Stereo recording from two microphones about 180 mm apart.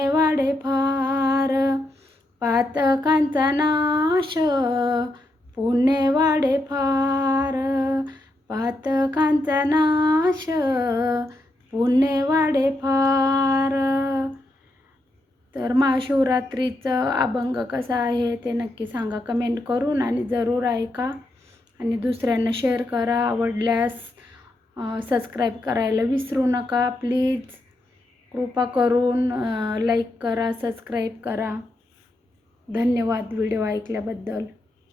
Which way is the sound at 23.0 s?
20° right (ahead or behind).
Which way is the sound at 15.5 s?
15° right (ahead or behind).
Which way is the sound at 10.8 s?
15° right (ahead or behind).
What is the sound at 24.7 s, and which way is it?
A woman's voice, 25° right (ahead or behind).